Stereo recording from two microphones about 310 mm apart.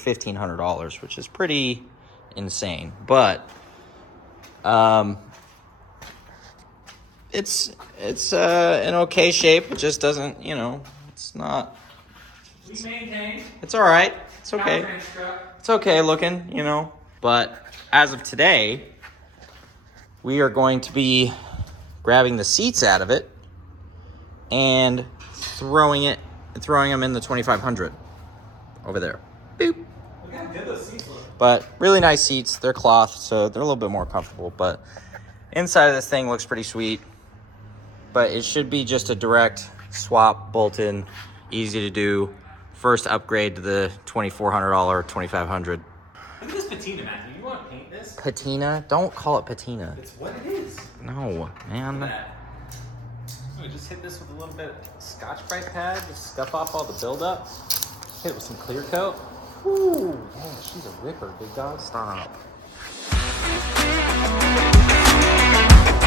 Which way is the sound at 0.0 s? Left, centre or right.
Centre.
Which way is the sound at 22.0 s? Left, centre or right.
Centre.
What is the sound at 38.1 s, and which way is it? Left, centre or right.
Speech, centre.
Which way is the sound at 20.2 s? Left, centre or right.
Centre.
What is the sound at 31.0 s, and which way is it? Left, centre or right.
Speech, centre.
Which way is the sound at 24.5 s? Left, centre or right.
Centre.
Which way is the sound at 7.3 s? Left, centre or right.
Centre.